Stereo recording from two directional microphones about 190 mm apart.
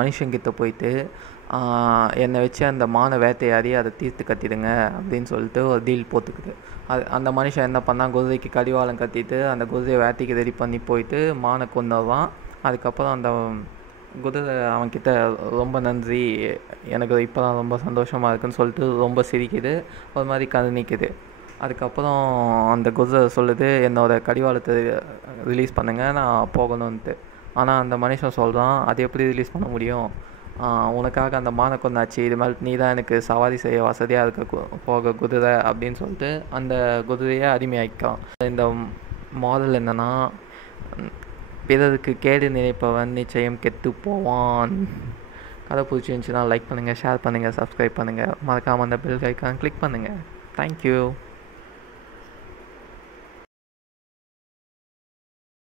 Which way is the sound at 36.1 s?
30° right (ahead or behind).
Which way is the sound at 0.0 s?
40° right (ahead or behind).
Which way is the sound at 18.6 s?
35° right (ahead or behind).